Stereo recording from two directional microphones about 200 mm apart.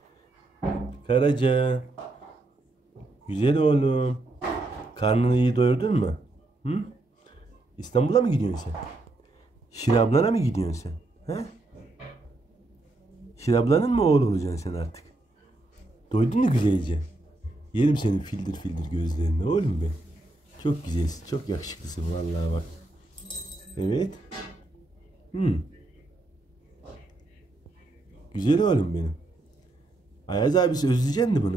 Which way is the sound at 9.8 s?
20° left (ahead or behind).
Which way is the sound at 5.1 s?
35° left (ahead or behind).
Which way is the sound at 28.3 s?
20° left (ahead or behind).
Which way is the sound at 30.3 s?
20° left (ahead or behind).